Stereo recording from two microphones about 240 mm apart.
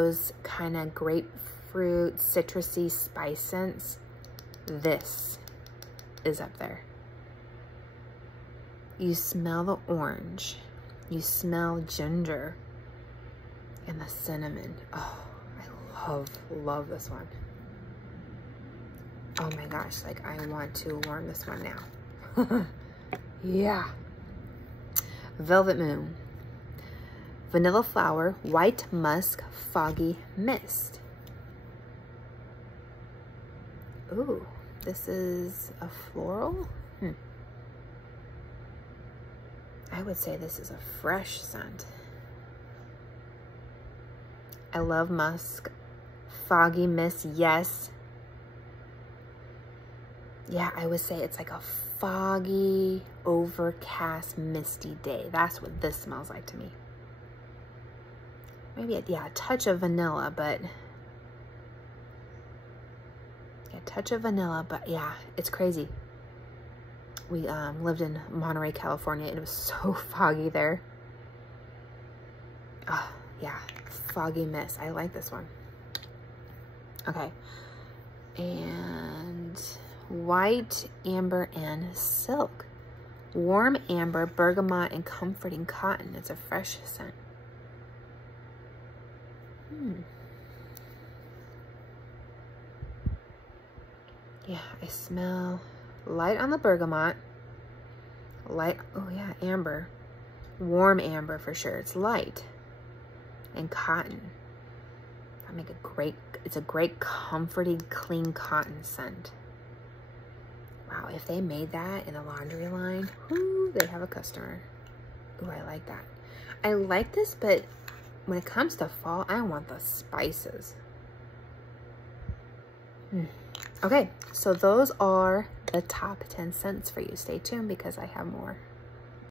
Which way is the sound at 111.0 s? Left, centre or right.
Centre.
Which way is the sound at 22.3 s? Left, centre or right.
Centre.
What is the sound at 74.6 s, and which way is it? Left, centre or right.
Speech, centre.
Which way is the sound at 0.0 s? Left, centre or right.
Centre.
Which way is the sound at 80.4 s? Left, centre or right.
Centre.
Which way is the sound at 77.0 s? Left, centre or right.
Centre.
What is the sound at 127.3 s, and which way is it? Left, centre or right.
Speech, left.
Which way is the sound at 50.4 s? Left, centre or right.
Centre.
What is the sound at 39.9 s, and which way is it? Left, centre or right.
Speech, centre.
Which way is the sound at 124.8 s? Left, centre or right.
Centre.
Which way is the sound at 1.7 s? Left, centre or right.
Centre.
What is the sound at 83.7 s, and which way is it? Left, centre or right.
Speech, centre.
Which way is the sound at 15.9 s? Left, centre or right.
Centre.